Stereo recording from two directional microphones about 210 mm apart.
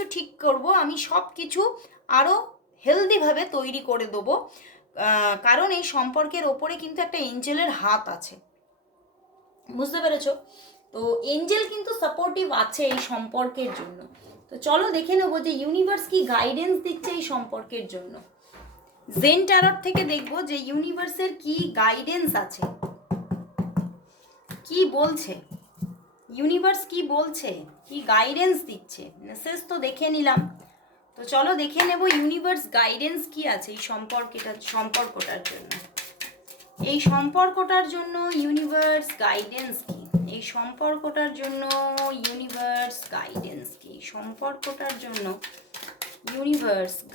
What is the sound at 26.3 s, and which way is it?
A woman's voice, 55° left (ahead or behind).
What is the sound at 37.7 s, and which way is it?
A woman's voice, 55° left (ahead or behind).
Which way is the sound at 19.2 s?
45° left (ahead or behind).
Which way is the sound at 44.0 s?
55° left (ahead or behind).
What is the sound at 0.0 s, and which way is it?
Speech, 35° left (ahead or behind).